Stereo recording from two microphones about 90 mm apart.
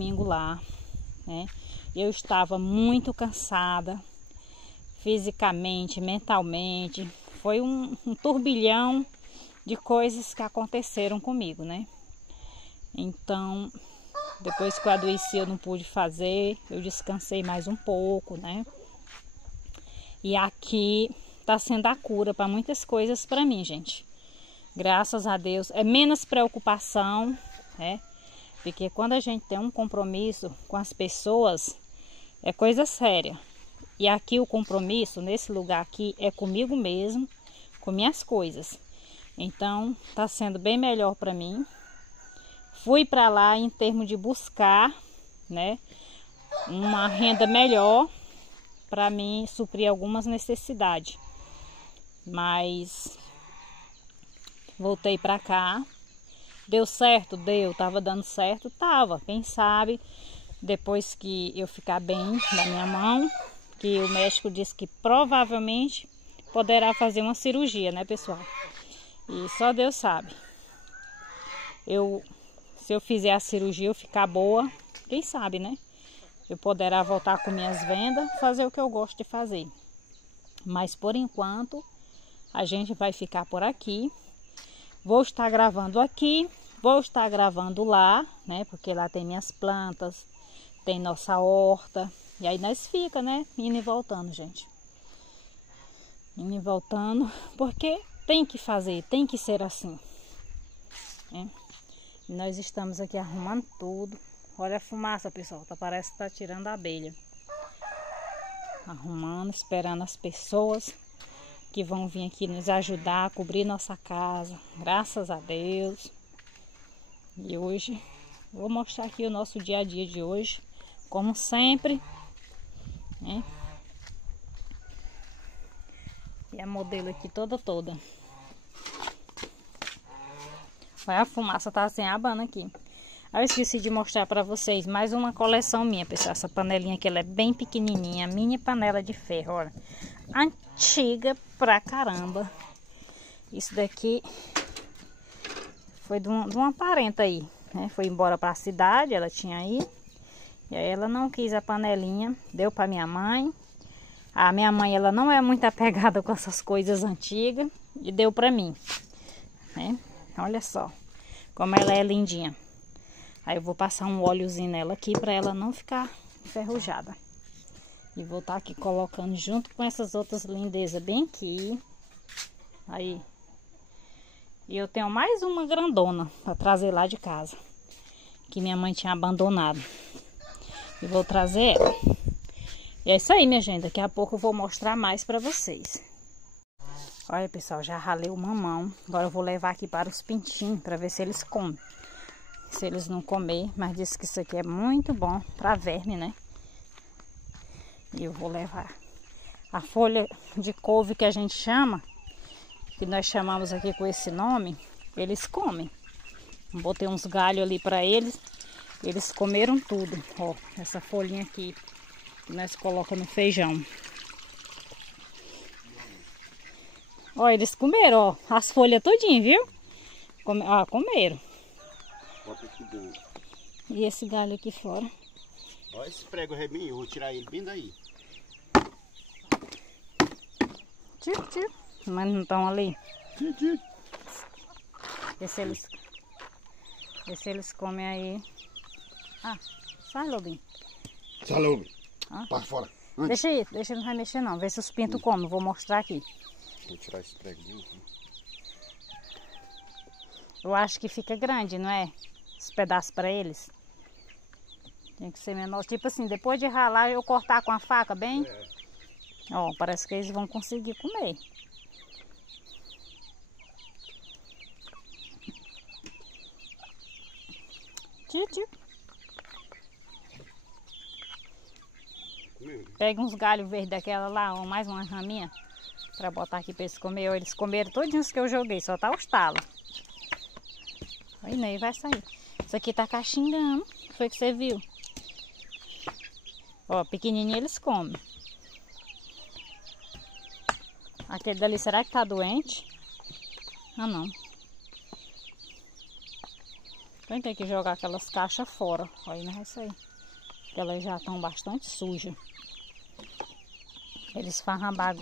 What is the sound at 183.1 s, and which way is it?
Speech, 50° left (ahead or behind).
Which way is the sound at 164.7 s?
45° left (ahead or behind).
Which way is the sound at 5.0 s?
80° left.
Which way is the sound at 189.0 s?
50° left (ahead or behind).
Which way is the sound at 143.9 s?
40° left (ahead or behind).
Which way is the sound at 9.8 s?
85° left.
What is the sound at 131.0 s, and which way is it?
Speech, 45° left (ahead or behind).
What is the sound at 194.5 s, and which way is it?
Speech, 25° left (ahead or behind).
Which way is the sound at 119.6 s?
70° left (ahead or behind).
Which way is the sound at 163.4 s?
30° left (ahead or behind).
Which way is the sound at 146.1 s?
30° left (ahead or behind).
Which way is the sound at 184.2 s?
35° left (ahead or behind).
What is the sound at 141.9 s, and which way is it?
A woman's voice, 90° left.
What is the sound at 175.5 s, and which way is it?
A woman's voice, 85° left.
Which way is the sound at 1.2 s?
65° left (ahead or behind).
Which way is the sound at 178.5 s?
75° left (ahead or behind).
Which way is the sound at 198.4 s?
20° left (ahead or behind).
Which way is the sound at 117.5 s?
65° left (ahead or behind).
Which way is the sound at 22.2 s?
90° left.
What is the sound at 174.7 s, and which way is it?
Speech, 20° left (ahead or behind).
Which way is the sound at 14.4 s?
90° left.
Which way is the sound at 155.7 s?
10° right (ahead or behind).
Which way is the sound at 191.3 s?
45° left (ahead or behind).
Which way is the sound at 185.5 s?
35° left (ahead or behind).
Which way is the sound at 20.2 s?
90° left.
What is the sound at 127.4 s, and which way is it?
Speech, 65° left (ahead or behind).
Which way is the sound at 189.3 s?
25° left (ahead or behind).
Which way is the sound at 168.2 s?
45° left (ahead or behind).